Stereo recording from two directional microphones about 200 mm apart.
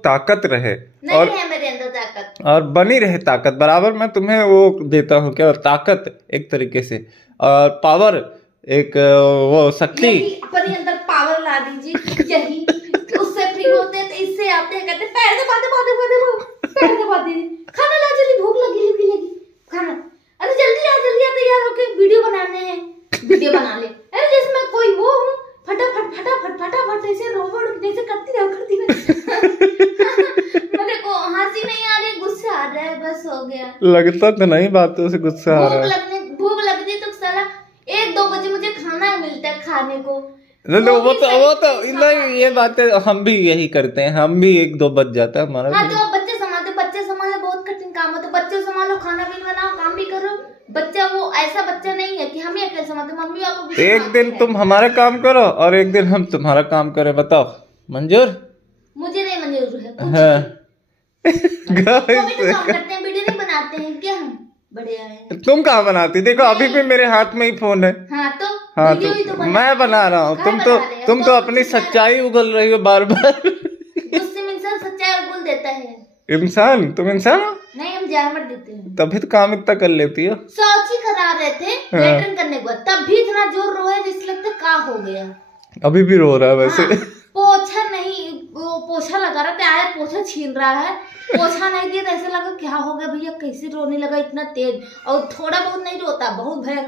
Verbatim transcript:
ताकत रहे नहीं और है मेरे अंदर ताकत और बनी रहे ताकत बराबर। मैं तुम्हें वो देता हूँ क्या, ताकत एक तरीके से, और पावर एक वो शक्ति। अपने अंदर पावर ला दीजिए, यही उससे फ्री होते हैं। तो इससे आते हैं कहते पैर दबाते दबाते दबाते पैर दबाते खाना ला जल्दी, भूख लगी लगी लगी खाना, अरे जल्दी आ जल्दी आ तैयार होके वीडियो बनाने हैं, वीडियो बना ले। अरे जैसे मैं कोई वो हूँ, फटाफट फटाफट फटाफट ऐसे रोबोट जैसे करती रहो करती रहो। मेरे को हंसी नहीं आ रही, गुस्सा आ रहा है, बस हो गया। लगता तो नहीं बातों से गुस्सा आ रहा है। भूख लगती तो साला एक दो बजे मुझे खाना मिलता है खाने को। वो, वो तो वो तो नहीं, ये बातें हम भी यही करते हैं, हम भी एक दो बज जाता है हमारा। हाँ, तो बच्चे संभालते, बच्चे संभालना बहुत कठिन काम है। तो बच्चे संभालो, खाना भी बनाओ, काम भी करो। बच्चा वो ऐसा बच्चा नहीं है कि हम ही अकेले संभालते, मम्मी पापा। एक दिन तुम हमारा काम करो और एक दिन हम तुम्हारा काम करें, बताओ मंजूर? मुझे नहीं मंजूर है। हाँ। तो काम करते हैं, वीडियो नहीं बनाते हैं क्या हम? बड़े आए। तुम कहाँ बनाती? देखो अभी भी मेरे हाथ में ही फोन है। हाँ तो हाँ तो, तो बना मैं बना रहा हूँ, तुम तो तुम तो अपनी सच्चाई उगल रही हो बार बार। गुस्से में इंसान सच्चाई उगल देता है। इंसान? तुम इंसान हो? नहीं, हम जानवर देते हैं। तभी तो काम इतना कर लेती हो। शौच ही करा रहे थे लेटरिन करने के बाद, तब भी इतना जोर रोया जिस लगता का हो गया। अभी भी रो रहा है वैसे। हाँ, पोछा नहीं, वो पोछा लगा रहा था, आया पोछा छीन रहा है, पोछा नहीं दिया तो ऐसा लगा क्या हो गया भैया, कैसे रोने लगा इतना तेज। और थोड़ा बहुत नहीं रोता, बहुत भयंकर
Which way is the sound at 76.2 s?
10° left (ahead or behind).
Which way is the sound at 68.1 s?
Centre (ahead or behind).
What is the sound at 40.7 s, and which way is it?
A woman's voice, 15° left (ahead or behind).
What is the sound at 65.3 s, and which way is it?
A man's voice, 20° left (ahead or behind).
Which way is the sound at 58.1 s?
30° left (ahead or behind).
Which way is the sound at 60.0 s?
25° left (ahead or behind).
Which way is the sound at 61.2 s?
10° left (ahead or behind).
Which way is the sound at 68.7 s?
10° left (ahead or behind).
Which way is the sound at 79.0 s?
15° left (ahead or behind).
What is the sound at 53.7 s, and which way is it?
A man's voice, 10° left (ahead or behind).